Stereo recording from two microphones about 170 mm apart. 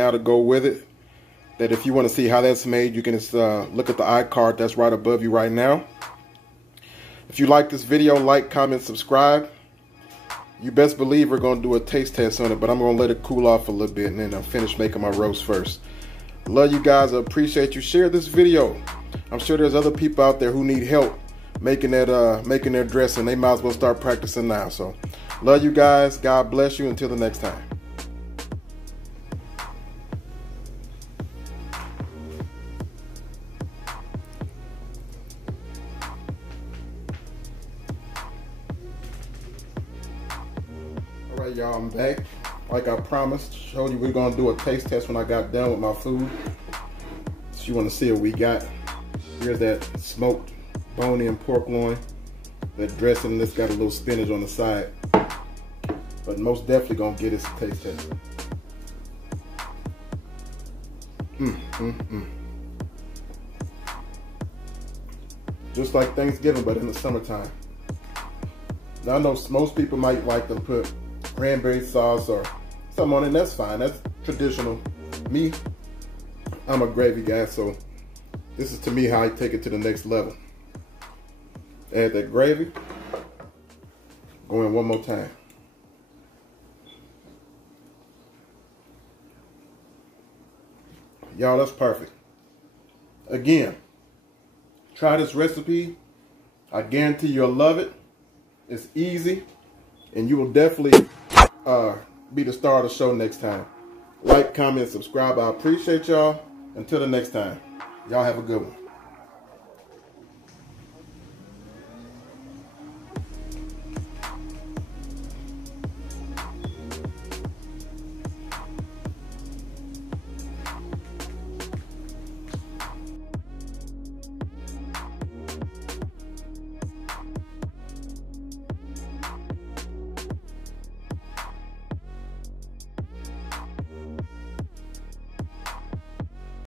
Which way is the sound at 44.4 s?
40° left (ahead or behind).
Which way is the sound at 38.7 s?
Centre (ahead or behind).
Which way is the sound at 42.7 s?
40° left (ahead or behind).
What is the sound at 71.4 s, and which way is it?
Music, 40° left (ahead or behind).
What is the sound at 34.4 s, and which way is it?
Music, centre (ahead or behind).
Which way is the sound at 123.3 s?
Centre (ahead or behind).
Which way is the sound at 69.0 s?
40° left (ahead or behind).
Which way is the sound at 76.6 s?
50° left (ahead or behind).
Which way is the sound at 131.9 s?
Centre (ahead or behind).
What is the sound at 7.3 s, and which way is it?
Speech, 5° right (ahead or behind).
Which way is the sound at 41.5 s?
65° left (ahead or behind).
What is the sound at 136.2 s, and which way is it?
Music, centre (ahead or behind).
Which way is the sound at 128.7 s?
Centre (ahead or behind).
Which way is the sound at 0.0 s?
5° right (ahead or behind).